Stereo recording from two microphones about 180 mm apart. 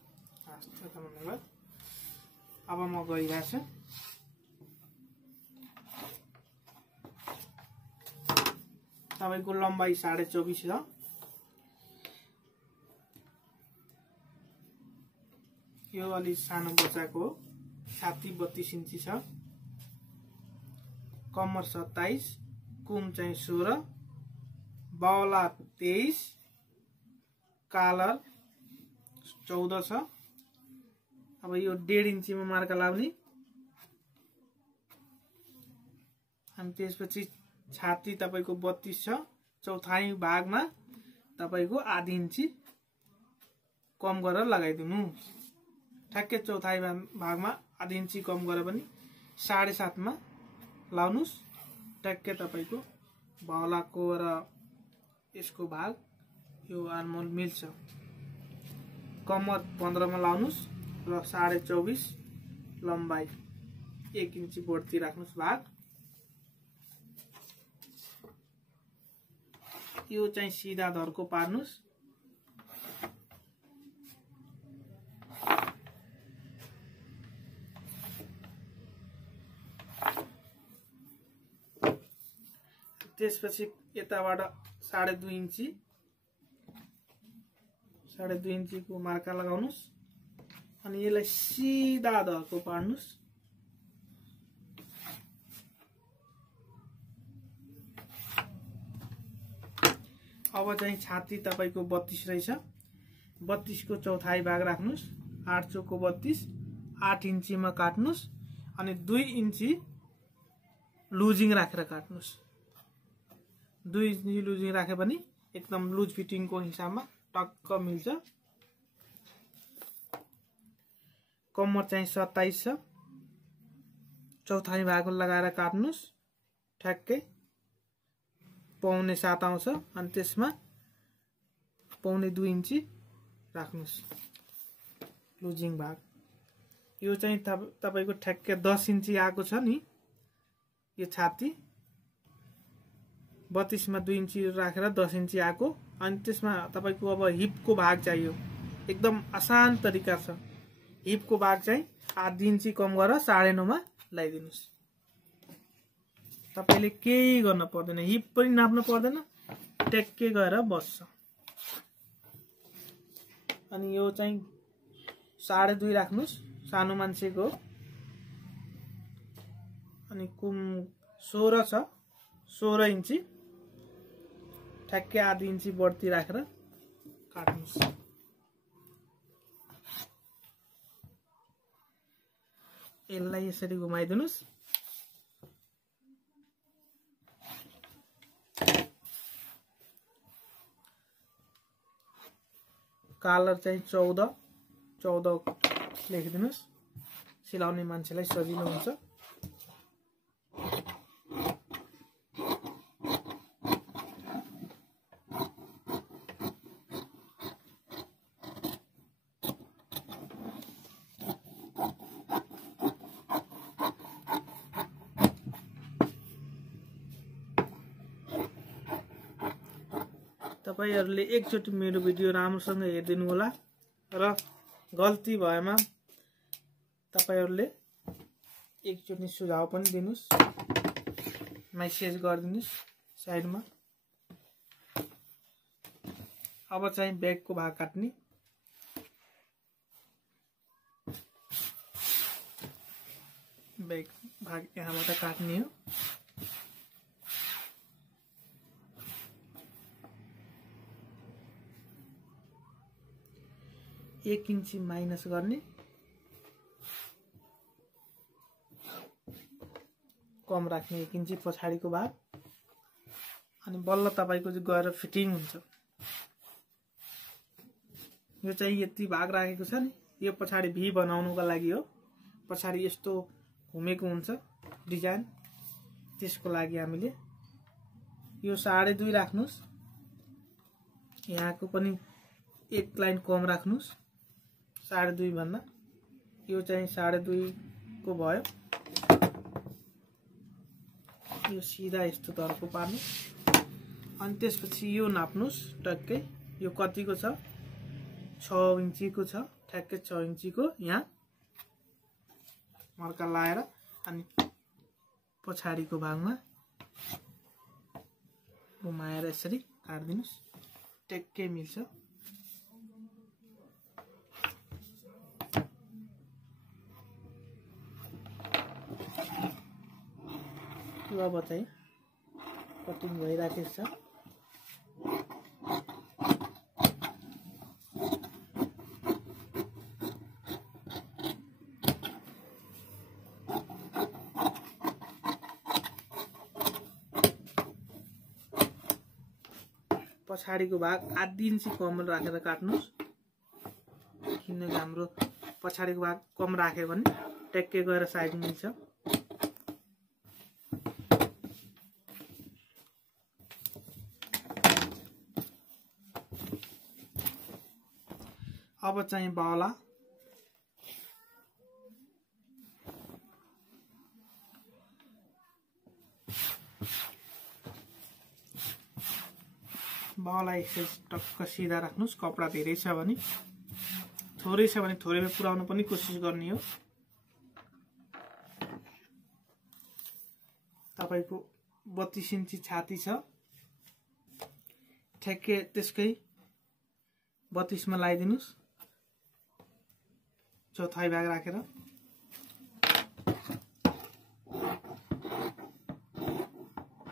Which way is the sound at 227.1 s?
10° left (ahead or behind).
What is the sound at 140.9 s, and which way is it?
Speech, centre (ahead or behind).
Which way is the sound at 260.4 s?
15° left (ahead or behind).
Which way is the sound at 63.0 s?
10° right (ahead or behind).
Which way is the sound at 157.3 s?
25° left (ahead or behind).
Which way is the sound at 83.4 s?
5° right (ahead or behind).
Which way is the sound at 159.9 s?
Centre (ahead or behind).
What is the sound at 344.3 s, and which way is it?
Speech, 5° right (ahead or behind).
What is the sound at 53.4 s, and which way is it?
Speech, centre (ahead or behind).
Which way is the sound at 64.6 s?
15° right (ahead or behind).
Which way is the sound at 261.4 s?
Centre (ahead or behind).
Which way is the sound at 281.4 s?
10° left (ahead or behind).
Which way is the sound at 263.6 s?
Centre (ahead or behind).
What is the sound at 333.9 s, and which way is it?
Filing, centre (ahead or behind).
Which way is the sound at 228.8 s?
25° left (ahead or behind).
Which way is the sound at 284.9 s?
10° left (ahead or behind).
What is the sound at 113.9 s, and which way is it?
Speech, 5° left (ahead or behind).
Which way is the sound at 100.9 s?
5° left (ahead or behind).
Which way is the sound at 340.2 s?
5° right (ahead or behind).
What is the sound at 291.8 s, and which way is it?
Speech, 10° left (ahead or behind).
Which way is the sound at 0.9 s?
Centre (ahead or behind).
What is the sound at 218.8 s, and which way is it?
Filing, 25° right (ahead or behind).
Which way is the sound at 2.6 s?
Centre (ahead or behind).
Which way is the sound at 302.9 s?
Centre (ahead or behind).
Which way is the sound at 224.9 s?
10° left (ahead or behind).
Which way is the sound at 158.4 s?
15° left (ahead or behind).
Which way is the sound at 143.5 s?
5° left (ahead or behind).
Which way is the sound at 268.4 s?
15° left (ahead or behind).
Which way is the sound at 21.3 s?
Centre (ahead or behind).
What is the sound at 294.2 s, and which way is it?
Speech, centre (ahead or behind).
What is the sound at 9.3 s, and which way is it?
Speech, 10° right (ahead or behind).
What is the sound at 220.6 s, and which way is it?
Speech, 5° right (ahead or behind).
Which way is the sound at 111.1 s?
5° left (ahead or behind).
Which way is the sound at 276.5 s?
10° left (ahead or behind).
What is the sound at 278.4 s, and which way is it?
Speech, 15° left (ahead or behind).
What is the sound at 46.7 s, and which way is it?
Speech, 10° left (ahead or behind).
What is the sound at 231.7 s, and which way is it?
Speech, centre (ahead or behind).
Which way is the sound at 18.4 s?
10° right (ahead or behind).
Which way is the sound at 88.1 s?
5° left (ahead or behind).